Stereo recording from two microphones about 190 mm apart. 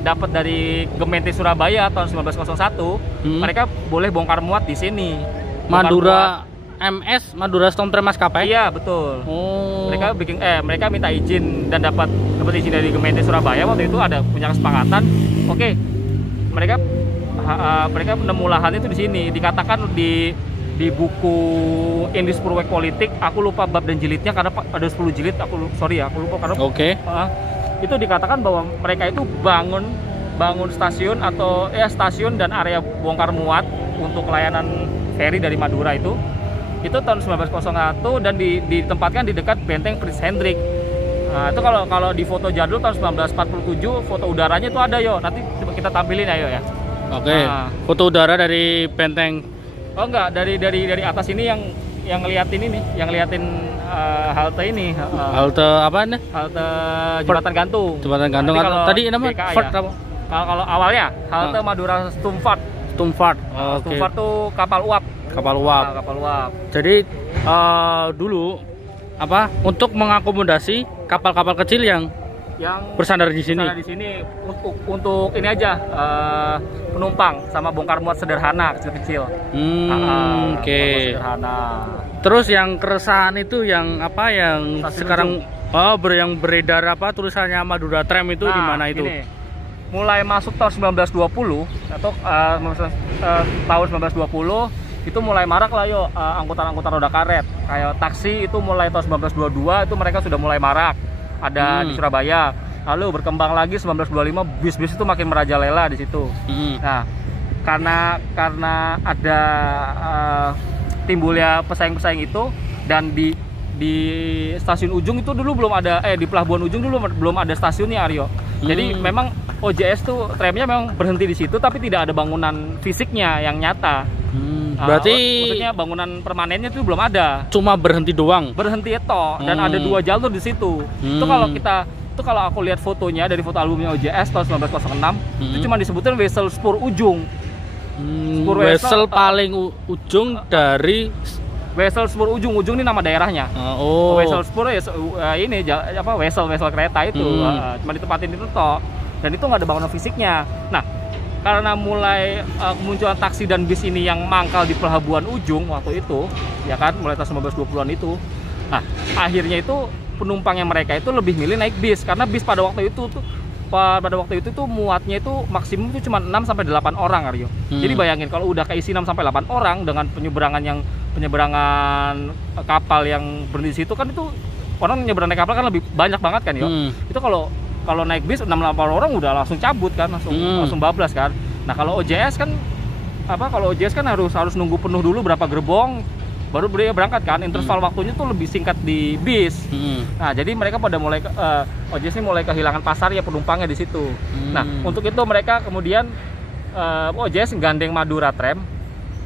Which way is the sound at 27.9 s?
10° left (ahead or behind).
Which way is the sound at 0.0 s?
5° right (ahead or behind).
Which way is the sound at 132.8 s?
5° right (ahead or behind).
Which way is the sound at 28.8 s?
Centre (ahead or behind).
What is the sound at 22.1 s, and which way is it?
Speech, centre (ahead or behind).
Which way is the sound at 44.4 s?
Centre (ahead or behind).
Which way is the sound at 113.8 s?
Centre (ahead or behind).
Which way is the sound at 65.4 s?
10° left (ahead or behind).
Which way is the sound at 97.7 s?
15° left (ahead or behind).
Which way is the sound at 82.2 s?
10° left (ahead or behind).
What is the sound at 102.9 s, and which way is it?
Speech, 20° left (ahead or behind).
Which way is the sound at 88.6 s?
10° left (ahead or behind).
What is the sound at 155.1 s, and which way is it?
Speech, centre (ahead or behind).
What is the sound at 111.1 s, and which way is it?
Speech, 10° left (ahead or behind).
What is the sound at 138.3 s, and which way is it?
Speech, centre (ahead or behind).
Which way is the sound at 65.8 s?
Centre (ahead or behind).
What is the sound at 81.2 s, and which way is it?
Speech, 15° left (ahead or behind).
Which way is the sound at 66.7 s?
15° left (ahead or behind).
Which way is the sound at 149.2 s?
15° right (ahead or behind).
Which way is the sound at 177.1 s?
5° right (ahead or behind).